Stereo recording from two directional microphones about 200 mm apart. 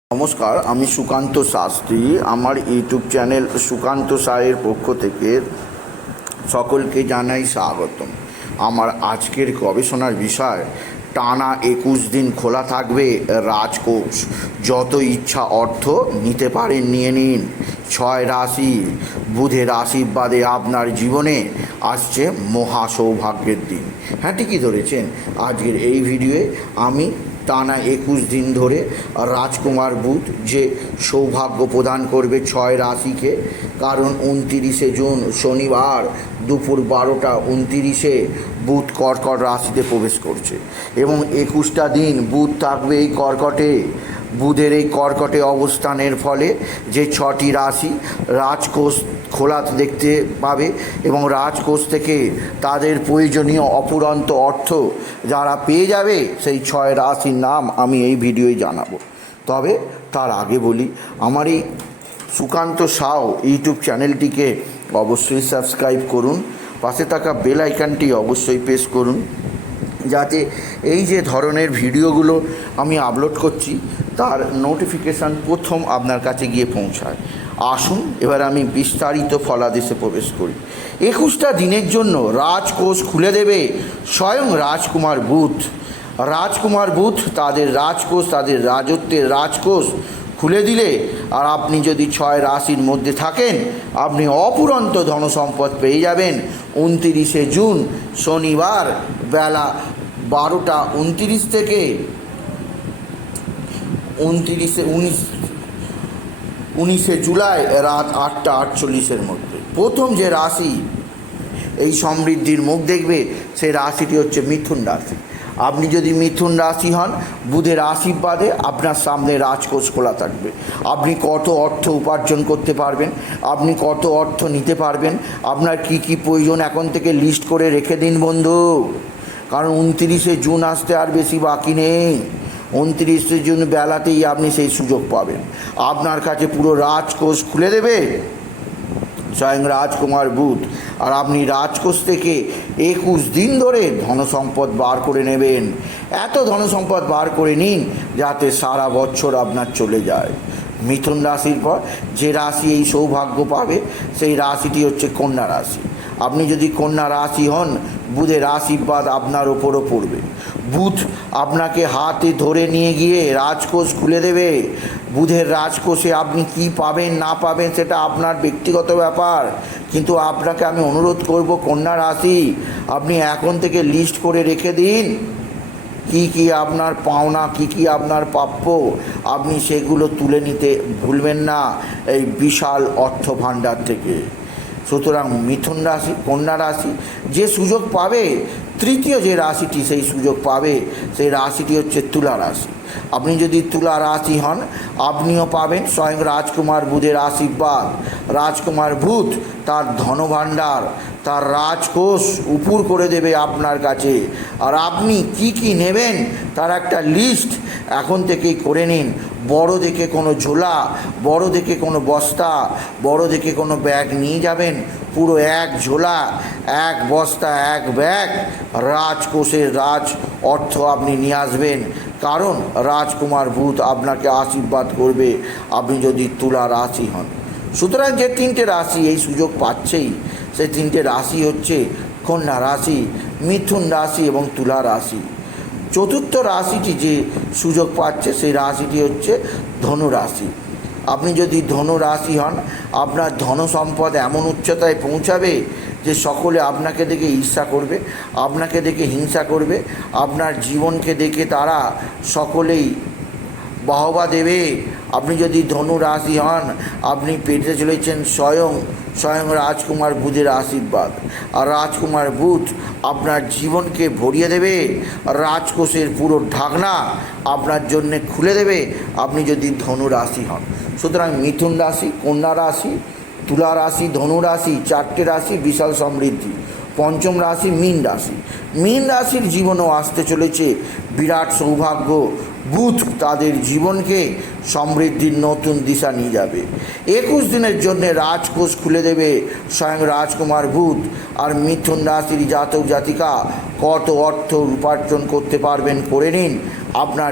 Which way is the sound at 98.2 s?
5° right (ahead or behind).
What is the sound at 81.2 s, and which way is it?
Speech, 5° left (ahead or behind).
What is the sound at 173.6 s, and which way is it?
A man's voice, 35° left (ahead or behind).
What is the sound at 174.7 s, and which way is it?
A man's voice, 10° left (ahead or behind).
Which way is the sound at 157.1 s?
35° left (ahead or behind).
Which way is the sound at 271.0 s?
10° left (ahead or behind).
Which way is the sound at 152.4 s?
35° left (ahead or behind).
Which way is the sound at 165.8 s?
15° left (ahead or behind).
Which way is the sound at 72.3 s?
25° left (ahead or behind).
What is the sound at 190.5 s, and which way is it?
A man's voice, 25° left (ahead or behind).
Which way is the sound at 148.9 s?
20° left (ahead or behind).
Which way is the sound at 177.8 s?
30° left (ahead or behind).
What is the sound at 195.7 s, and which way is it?
A man's voice, 10° left (ahead or behind).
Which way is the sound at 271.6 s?
25° left (ahead or behind).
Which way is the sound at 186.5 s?
10° left (ahead or behind).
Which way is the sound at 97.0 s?
40° left (ahead or behind).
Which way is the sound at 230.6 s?
10° left (ahead or behind).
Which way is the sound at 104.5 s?
20° right (ahead or behind).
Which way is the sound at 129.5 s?
25° left (ahead or behind).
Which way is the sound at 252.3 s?
10° left (ahead or behind).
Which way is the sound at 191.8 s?
15° left (ahead or behind).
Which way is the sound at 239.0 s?
10° left (ahead or behind).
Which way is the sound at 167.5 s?
10° left (ahead or behind).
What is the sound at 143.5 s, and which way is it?
A man's voice, 20° left (ahead or behind).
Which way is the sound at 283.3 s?
15° left (ahead or behind).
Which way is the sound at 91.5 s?
10° left (ahead or behind).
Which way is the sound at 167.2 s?
30° left (ahead or behind).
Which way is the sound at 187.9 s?
35° left (ahead or behind).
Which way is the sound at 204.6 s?
30° left (ahead or behind).